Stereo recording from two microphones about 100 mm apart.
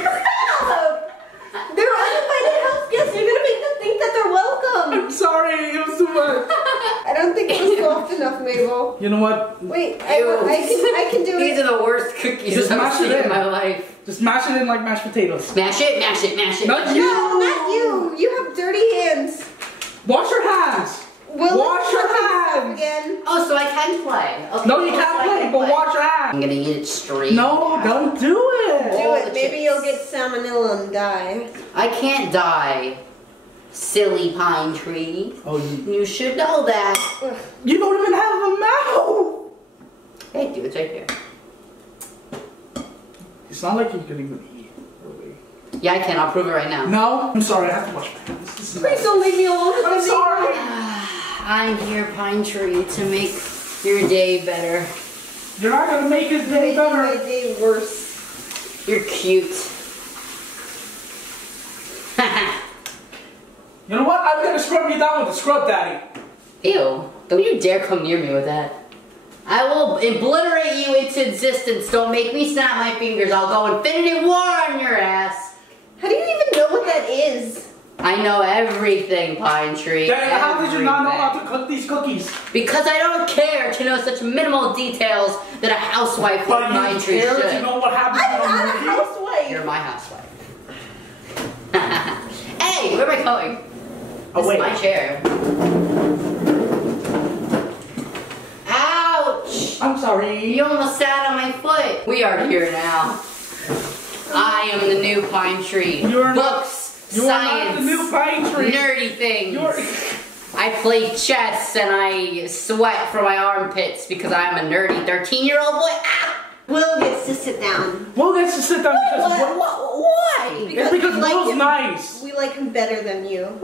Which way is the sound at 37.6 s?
15° right (ahead or behind).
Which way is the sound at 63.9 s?
10° right (ahead or behind).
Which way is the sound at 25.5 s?
10° right (ahead or behind).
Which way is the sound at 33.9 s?
Centre (ahead or behind).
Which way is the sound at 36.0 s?
Centre (ahead or behind).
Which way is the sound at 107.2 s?
5° left (ahead or behind).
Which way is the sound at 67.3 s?
5° right (ahead or behind).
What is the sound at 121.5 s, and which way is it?
Speech, 10° right (ahead or behind).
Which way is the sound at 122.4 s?
10° left (ahead or behind).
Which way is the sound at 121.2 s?
5° left (ahead or behind).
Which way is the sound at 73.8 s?
5° right (ahead or behind).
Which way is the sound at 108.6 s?
Centre (ahead or behind).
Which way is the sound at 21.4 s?
5° left (ahead or behind).